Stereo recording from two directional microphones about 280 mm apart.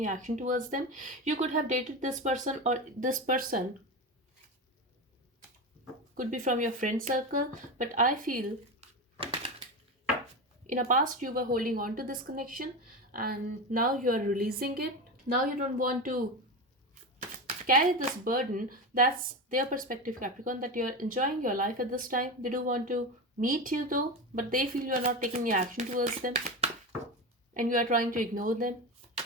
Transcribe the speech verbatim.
action towards them. You could have dated this person, or this person could be from your friend circle, but I feel in the past you were holding on to this connection and now you are releasing it. Now you don't want to carry this burden. That's their perspective, Capricorn, that you're enjoying your life at this time. They do want to meet you though, but they feel you are not taking any action towards them and you are trying to ignore them.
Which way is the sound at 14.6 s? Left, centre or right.
Right.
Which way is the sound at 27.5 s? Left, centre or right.
Right.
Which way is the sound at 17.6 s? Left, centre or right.
Right.